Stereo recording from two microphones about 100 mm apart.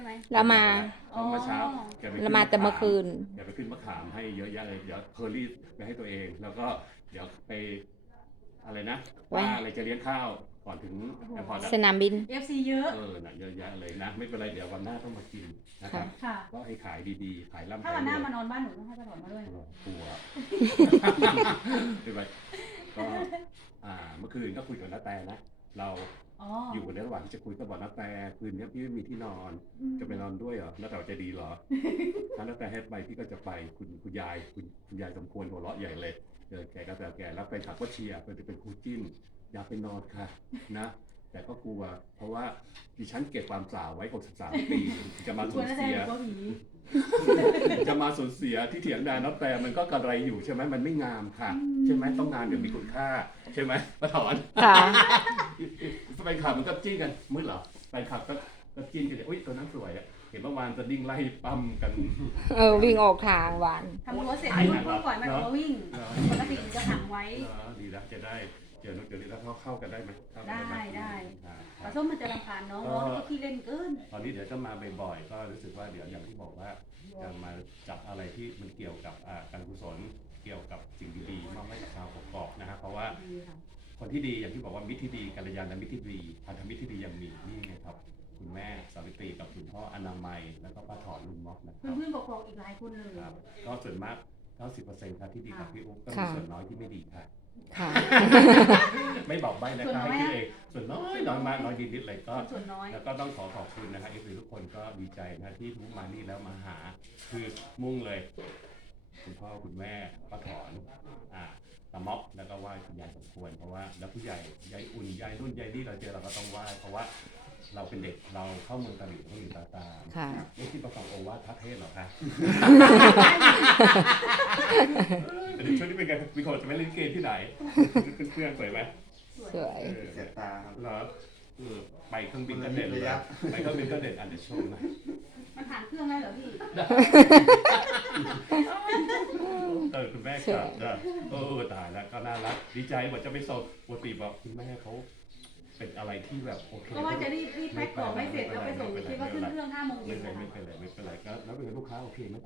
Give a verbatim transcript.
เรามาเมื่อเช้าเรามาแต่เมื่อคืนเดี๋ยวไปขึ้นมะขามให้เยอะแยะเลยเดี๋ยวเพอร์รี่ไปให้ตัวเองแล้วก็เดี๋ยวไปอะไรนะว่าอะไรจะเลี้ยงข้าวก่อนถึงแอร์พอร์ตสนามบิน เอฟ ซี เยอะเออน่ะเยอะแยะเลยนะไม่เป็นไรเดี๋ยววันหน้าต้องมากินนะครับก็ให้ขายดีๆขายร่ำถ้าวันหน้ามานอนบ้านหนูต้องให้ตลอดมาด้วยกลัวเป็นไรก็อ่าเมื่อคืนก็คุยกับน้าแต่นะเราอยู่ในระหว่างจะคุยกับน้าแต่คืนนี้พี่ไม่มีที่นอนจะไปนอนด้วยเหรอน้าแต่จะดีเหรอถ้าน้าแต่ให้ไปพี่ก็จะไปคุณคุณยายคุณคุณยายสมควรหัวเราะใหญ่เลยเออแกก็แต่แกแล้วไปขับก็เชียร์เป็นเป็นคู่จิ้นอยากไปนอนค่ะนะแต่ก็กลัวเพราะว่าดิฉันเก็บความสาวไว้หกสิบสามปีจะมาสูญเสียจะมาสูญเสียที่เถียงนาน้าแต่มันก็กระไรอยู่ใช่ไหมมันไม่งามค่ะใช่ไหมต้องงามอย่างมีคุณค่าใช่ไหมป้าถอนไปขับมันก็จิ้นกันมืดเหรอไปขับก็ก็จิ้นกันอุ้ยตัวนั้นสวยอ่ะเห็นเมื่อวานจะดิ้งไล่ปั๊มกันเออวิ่งออกทางหวานทำรั้วเสร็จลูกก่อนมันก็วิ่งปกติจะขังไว้ดีแล้วจะได้เดี๋ยวนุ๊กเดี๋ยวนี้แล้วเข้ากันได้ไหมได้ได้ปลาส้มมันจะรำคาญน้องน้องก็ขี้เล่นเกินตอนนี้เดี๋ยวจะมาบ่อยๆก็รู้สึกว่าเดี๋ยวอย่างที่บอกว่าจะมาจับอะไรที่มันเกี่ยวกับการกุศลเกี่ยวกับสิ่งดีๆมอบให้กับชาวกกอกนะครับเพราะว่าคนที่ดีอย่างที่บอกว่ามิตรที่ดีกัลยาณมิตรที่ดีพันธมิตรที่ดียังมีนี่ไงครับคุณแม่สาวิตรีกับคุณพ่ออนามัยแล้วก็ป้าถอนลุงม็อกนะครับเพื่อนๆกกอกอีกหลายคนเลยก็ส่วนมากเก้าสิบเปอร์เซ็นต์ครับที่ดีกับพี่อุ๊บก็มีส่วนน้อยที่ไม่ดีค่ะไม่บอกใบนะครับให้คิดเองส่วนน้อยน้อยมากน้อยนิดๆเลยก็แล้วก็ต้องขอขอบคุณนะครับเอฟซีทุกคนก็ดีใจนะที่ทุกมานี่แล้วมาหาคือมุ่งเลยคุณพ่อคุณแม่ป้าถอนอ่าตะม็อกแล้วก็ไหว้คุณยายสมควรเพราะว่าแล้วผู้ใหญ่ยายอุ่นยายรุ่นยายนี่เราเจอเราก็ต้องไหว้เพราะว่าเราเป็นเด็กเราเข้าเมืองตะหลิวต้องอยู่ตาตาไม่ที่ประกอบโอวาทพระเทศหรอคะแต่ช่วงนี้เป็นไงมีคนจะไม่เล่นเกมที่ไหนเพื่อนๆสวยไหมสวยเสียตาครับแล้วไปเครื่องบินก็เด่นเลยไปเครื่องบินก็เด่นอันเดอร์โชว์นะมันผ่านเครื่องได้เหรอพี่เออคุณแม่ขับนะเออตายแล้วก็น่ารักดีใจหมดจะไปส่งปกติบอกคุณแม่เขาเป็นอะไรที่แบบโอเคก็ว่าจะรีบรีบแพ็คของไม่เสร็จแล้วไปส่งคิดว่าขึ้นเครื่องห้าโมงเย็นไม่เป็นไรไม่เป็นไรก็แล้วเป็นลูกค้าโอเคไหม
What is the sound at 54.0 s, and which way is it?
A woman's voice, 50° right (ahead or behind).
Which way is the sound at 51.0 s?
30° right (ahead or behind).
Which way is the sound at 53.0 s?
15° right (ahead or behind).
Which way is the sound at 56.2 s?
40° right (ahead or behind).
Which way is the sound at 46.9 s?
35° right (ahead or behind).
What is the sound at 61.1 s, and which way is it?
Speech, 20° right (ahead or behind).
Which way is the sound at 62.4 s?
40° right (ahead or behind).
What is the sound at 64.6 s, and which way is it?
Speech, 25° right (ahead or behind).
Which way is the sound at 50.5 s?
15° right (ahead or behind).